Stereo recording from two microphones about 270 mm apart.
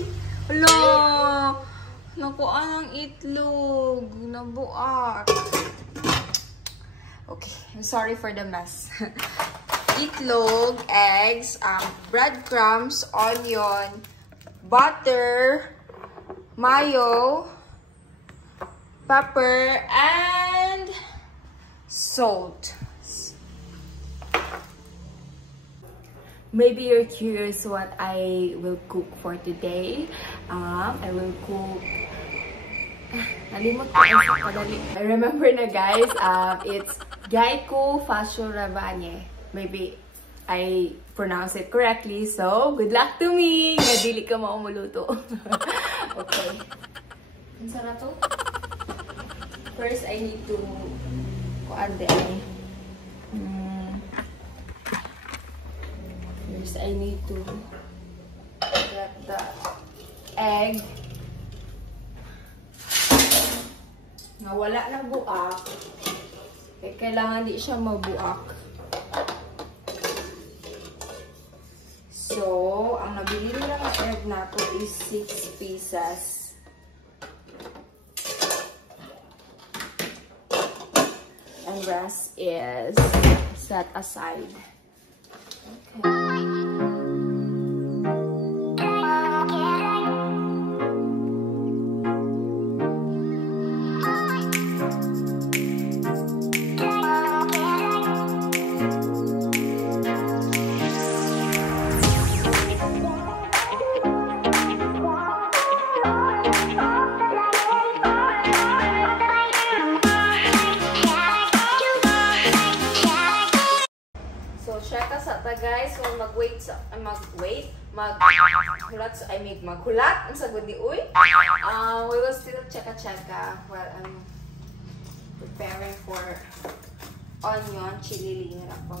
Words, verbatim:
Hala! Nakuha ng itlog. Nabuak. Okay, I'm sorry for the mess. Itlog, eggs, um, breadcrumbs, onion, butter, mayo, pepper, and salt. Maybe you're curious what I will cook for today. Um, I will cook... I remember na guys, um, it's Gyaiko Fashorabanye. Maybe I pronounce it correctly. So, good luck to me! Nadili ka maumuluto. Okay. Ang sarap to? First, I need to... Kuan din. First, I need to get the egg. Nawala ng buak. Eh, kailangan di siya mabuak. So, ang nabili nila ng egg na to is six pieces. And rest is set aside. Okay. Guys, so mag-wait sa mag-wait mag-hulat I mean maghulat ang sagod ni uy. Uh, we will still cheka-cheka while I'm preparing for onion, chili, lingan ako.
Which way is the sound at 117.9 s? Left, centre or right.
Centre.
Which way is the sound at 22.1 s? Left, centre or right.
Centre.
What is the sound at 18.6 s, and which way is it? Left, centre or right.
Speech, centre.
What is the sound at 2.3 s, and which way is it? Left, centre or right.
A woman's voice, left.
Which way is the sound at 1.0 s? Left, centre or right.
Centre.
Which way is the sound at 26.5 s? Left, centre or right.
Centre.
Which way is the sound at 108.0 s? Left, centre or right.
Centre.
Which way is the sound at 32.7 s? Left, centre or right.
Centre.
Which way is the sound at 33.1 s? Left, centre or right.
Centre.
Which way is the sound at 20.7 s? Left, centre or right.
Centre.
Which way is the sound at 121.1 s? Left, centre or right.
Centre.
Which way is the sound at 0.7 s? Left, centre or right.
Centre.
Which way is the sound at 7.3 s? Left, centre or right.
Centre.